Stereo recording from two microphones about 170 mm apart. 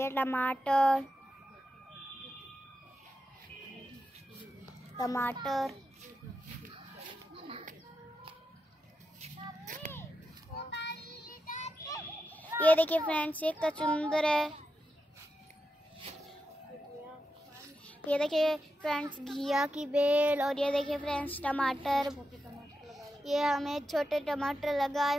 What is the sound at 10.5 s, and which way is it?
Child singing, 90° left.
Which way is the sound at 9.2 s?
40° right (ahead or behind).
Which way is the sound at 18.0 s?
5° left (ahead or behind).